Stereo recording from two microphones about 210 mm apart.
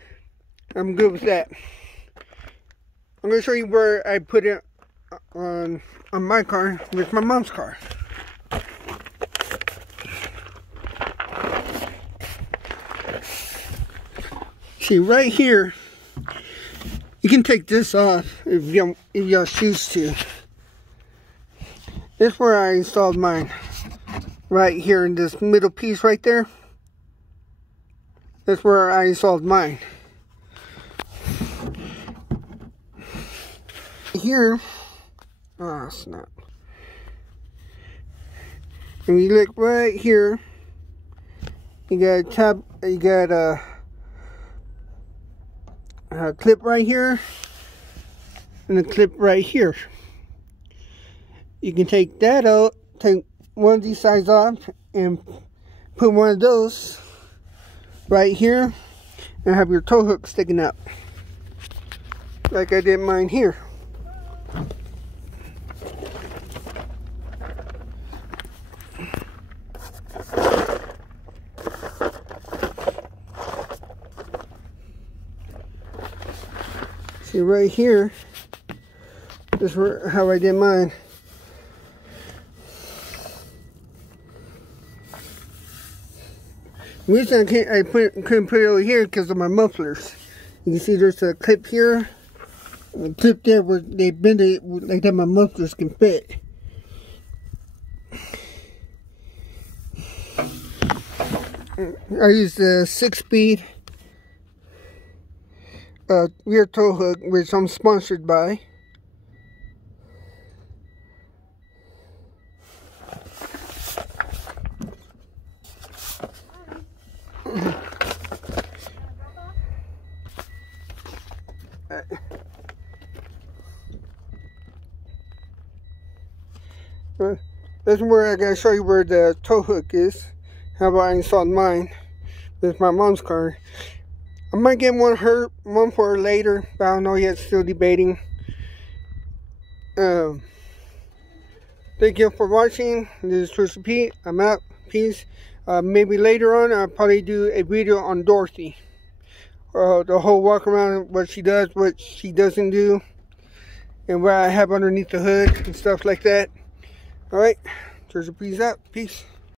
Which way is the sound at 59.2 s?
10° right (ahead or behind).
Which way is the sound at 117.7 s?
45° left (ahead or behind).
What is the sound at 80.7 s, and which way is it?
Speech, 20° left (ahead or behind).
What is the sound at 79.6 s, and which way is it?
Speech, 5° left (ahead or behind).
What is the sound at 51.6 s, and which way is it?
Speech, 20° right (ahead or behind).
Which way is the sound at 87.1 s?
35° left (ahead or behind).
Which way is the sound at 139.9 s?
Centre (ahead or behind).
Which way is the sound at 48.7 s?
15° right (ahead or behind).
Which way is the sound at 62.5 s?
15° right (ahead or behind).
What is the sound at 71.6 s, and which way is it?
Patter, centre (ahead or behind).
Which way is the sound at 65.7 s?
45° left (ahead or behind).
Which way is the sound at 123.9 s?
55° left (ahead or behind).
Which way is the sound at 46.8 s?
15° left (ahead or behind).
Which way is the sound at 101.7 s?
20° left (ahead or behind).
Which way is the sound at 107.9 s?
25° right (ahead or behind).